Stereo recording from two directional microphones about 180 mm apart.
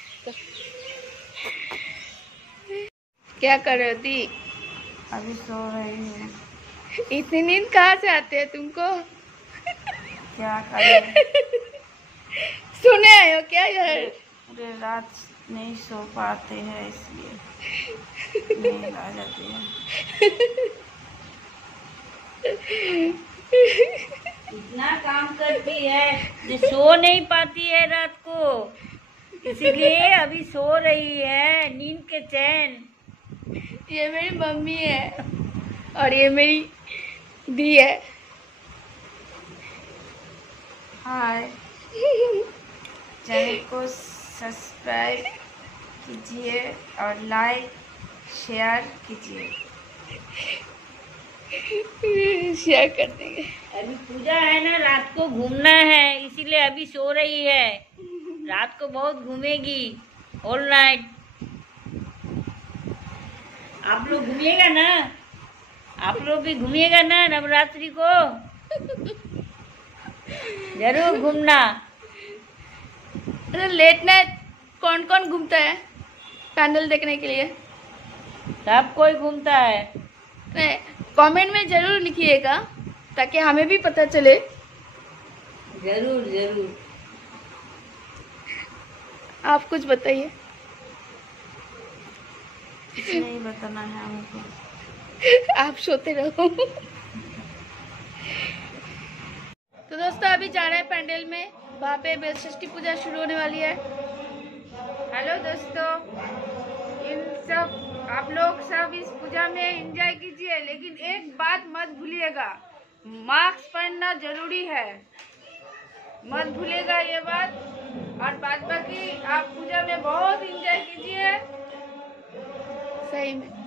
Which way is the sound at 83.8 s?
20° left (ahead or behind).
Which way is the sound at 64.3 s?
60° right (ahead or behind).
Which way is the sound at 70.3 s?
Centre (ahead or behind).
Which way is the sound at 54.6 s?
55° right (ahead or behind).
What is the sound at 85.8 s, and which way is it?
A man's voice, 60° right (ahead or behind).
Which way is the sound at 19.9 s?
Centre (ahead or behind).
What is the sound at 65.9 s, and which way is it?
A man's voice, 5° right (ahead or behind).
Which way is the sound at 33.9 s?
Centre (ahead or behind).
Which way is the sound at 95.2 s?
5° right (ahead or behind).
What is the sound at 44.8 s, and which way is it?
A woman's voice, 10° left (ahead or behind).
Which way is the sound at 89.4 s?
5° left (ahead or behind).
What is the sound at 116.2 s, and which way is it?
A woman's voice, 10° left (ahead or behind).